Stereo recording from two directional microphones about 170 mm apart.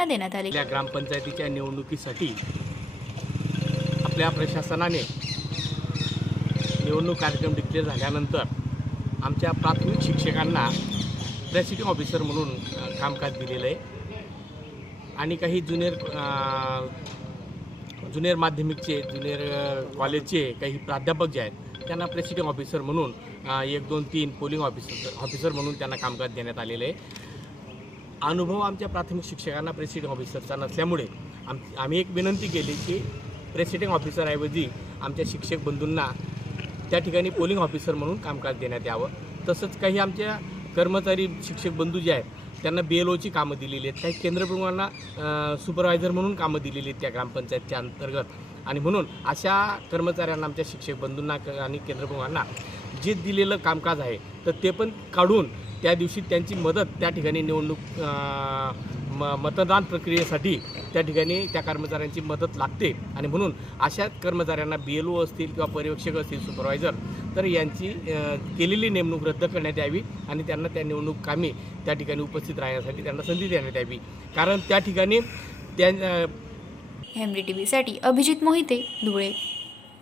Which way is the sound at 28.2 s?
10° right (ahead or behind).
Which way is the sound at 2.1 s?
35° right (ahead or behind).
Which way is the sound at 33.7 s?
10° right (ahead or behind).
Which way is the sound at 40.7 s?
Centre (ahead or behind).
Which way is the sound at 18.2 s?
5° right (ahead or behind).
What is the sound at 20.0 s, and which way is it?
A man's voice, 5° right (ahead or behind).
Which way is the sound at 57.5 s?
5° left (ahead or behind).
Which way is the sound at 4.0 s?
Centre (ahead or behind).